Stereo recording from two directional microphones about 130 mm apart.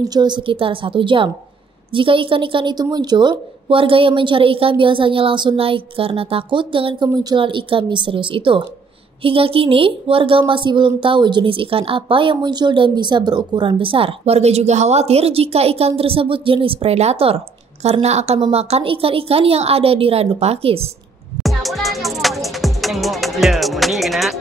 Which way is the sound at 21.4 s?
Centre (ahead or behind).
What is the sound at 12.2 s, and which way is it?
Speech, 35° right (ahead or behind).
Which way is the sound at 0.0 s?
30° right (ahead or behind).